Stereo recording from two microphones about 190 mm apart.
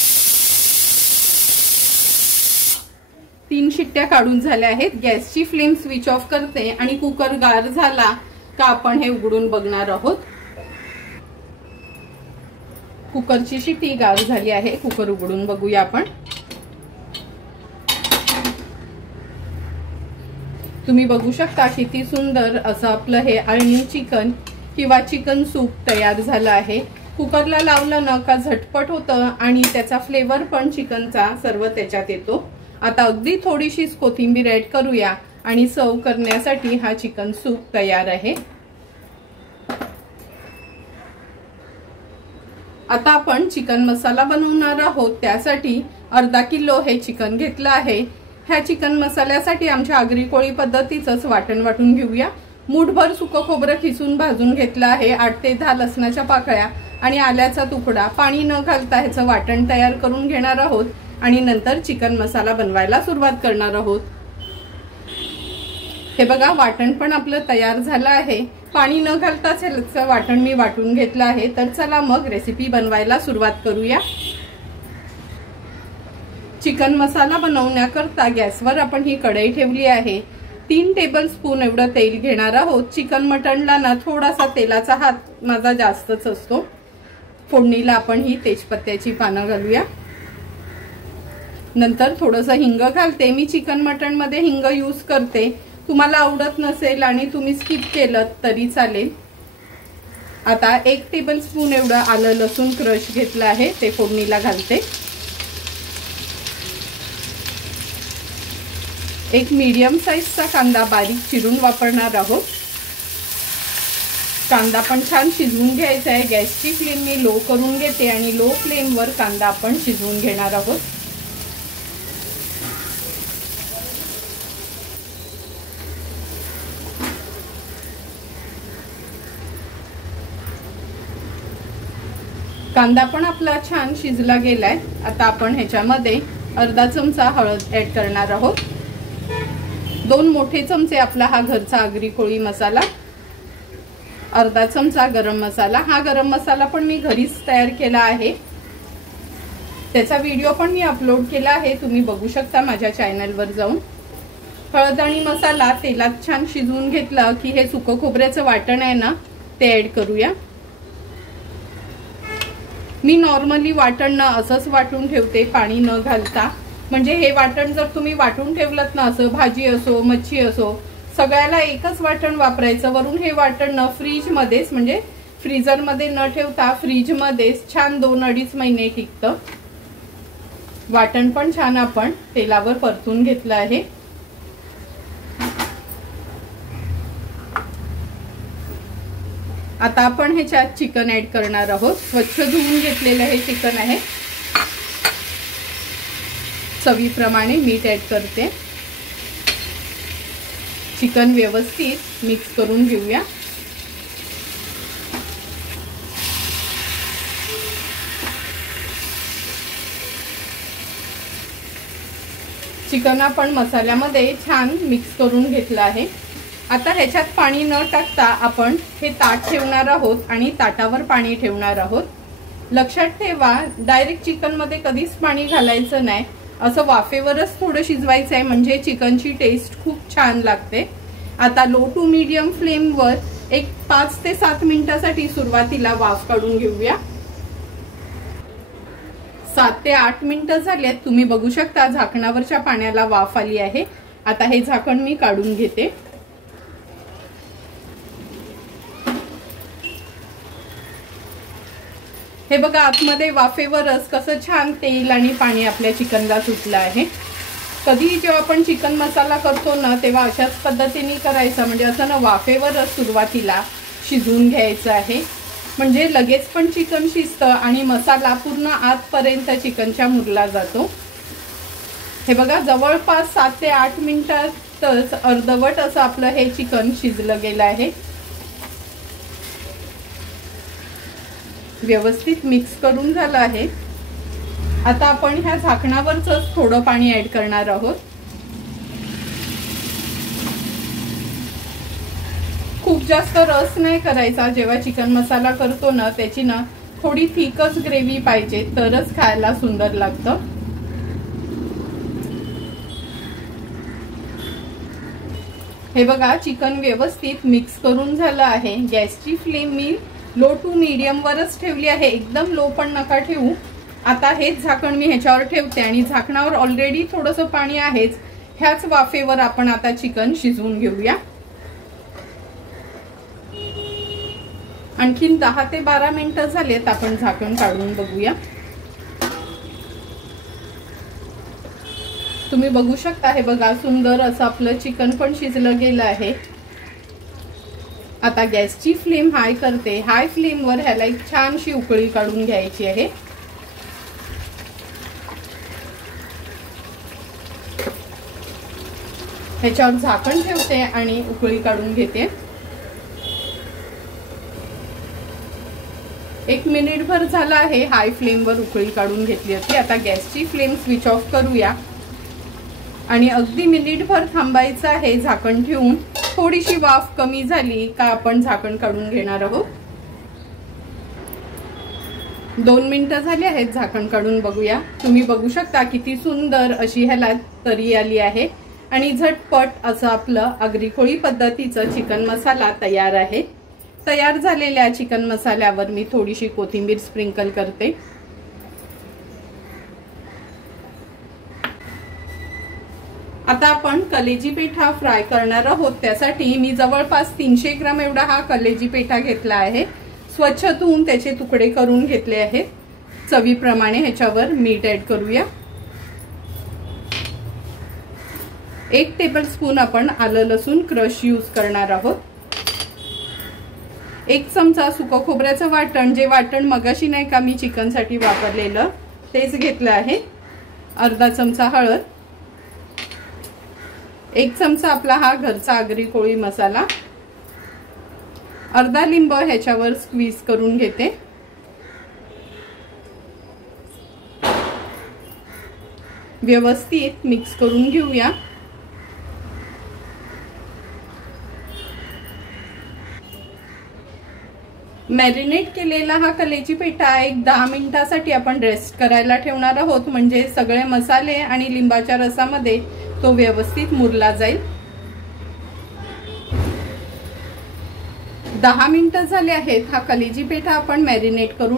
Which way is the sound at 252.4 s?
55° right (ahead or behind).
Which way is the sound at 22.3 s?
55° right (ahead or behind).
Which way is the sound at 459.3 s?
55° right (ahead or behind).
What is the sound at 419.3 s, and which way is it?
A woman's voice, 45° right (ahead or behind).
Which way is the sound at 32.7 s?
50° right (ahead or behind).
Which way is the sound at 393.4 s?
45° right (ahead or behind).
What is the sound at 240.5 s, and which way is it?
A woman's voice, 55° right (ahead or behind).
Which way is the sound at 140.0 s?
50° right (ahead or behind).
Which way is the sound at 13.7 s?
55° right (ahead or behind).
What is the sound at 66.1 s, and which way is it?
A woman's voice, 55° right (ahead or behind).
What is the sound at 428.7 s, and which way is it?
A woman's voice, 55° right (ahead or behind).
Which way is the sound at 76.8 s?
45° right (ahead or behind).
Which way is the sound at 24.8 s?
55° right (ahead or behind).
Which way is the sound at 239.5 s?
55° right (ahead or behind).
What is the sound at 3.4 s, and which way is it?
A woman's voice, 45° right (ahead or behind).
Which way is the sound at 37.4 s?
55° right (ahead or behind).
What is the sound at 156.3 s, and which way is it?
A woman's voice, 60° right (ahead or behind).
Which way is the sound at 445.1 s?
50° right (ahead or behind).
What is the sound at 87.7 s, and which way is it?
A woman's voice, 55° right (ahead or behind).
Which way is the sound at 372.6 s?
55° right (ahead or behind).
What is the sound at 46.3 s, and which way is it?
A woman's voice, 60° right (ahead or behind).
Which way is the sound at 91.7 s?
55° right (ahead or behind).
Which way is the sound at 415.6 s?
50° right (ahead or behind).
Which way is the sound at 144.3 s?
50° right (ahead or behind).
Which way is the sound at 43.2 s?
55° right (ahead or behind).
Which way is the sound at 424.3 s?
50° right (ahead or behind).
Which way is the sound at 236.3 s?
40° right (ahead or behind).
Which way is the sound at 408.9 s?
50° right (ahead or behind).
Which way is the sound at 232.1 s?
50° right (ahead or behind).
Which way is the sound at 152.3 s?
55° right (ahead or behind).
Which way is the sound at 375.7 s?
55° right (ahead or behind).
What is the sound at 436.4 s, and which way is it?
A woman's voice, 50° right (ahead or behind).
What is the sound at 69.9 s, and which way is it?
A woman's voice, 55° right (ahead or behind).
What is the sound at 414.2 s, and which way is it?
A woman's voice, 55° right (ahead or behind).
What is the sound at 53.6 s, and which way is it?
A woman's voice, 60° right (ahead or behind).